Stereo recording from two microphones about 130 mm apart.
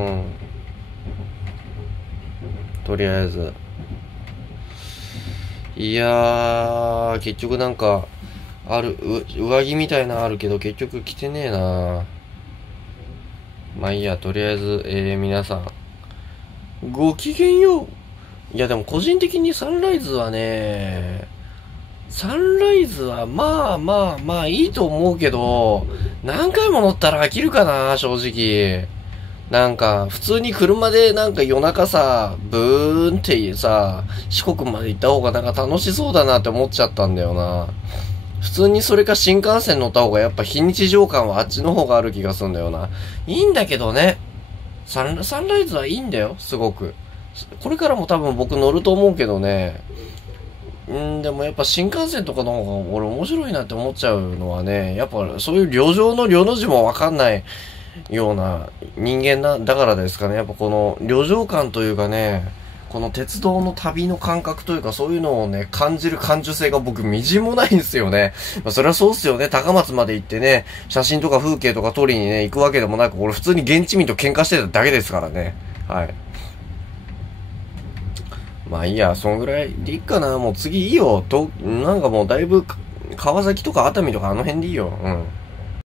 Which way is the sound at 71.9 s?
5° right (ahead or behind).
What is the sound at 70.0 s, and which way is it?
Speech, 15° right (ahead or behind).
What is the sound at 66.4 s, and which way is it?
Speech, centre (ahead or behind).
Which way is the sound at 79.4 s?
10° right (ahead or behind).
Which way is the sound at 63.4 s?
25° right (ahead or behind).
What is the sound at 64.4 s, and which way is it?
Speech, 20° right (ahead or behind).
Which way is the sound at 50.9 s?
Centre (ahead or behind).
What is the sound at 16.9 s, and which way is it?
Speech, 5° left (ahead or behind).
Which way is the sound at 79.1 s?
10° left (ahead or behind).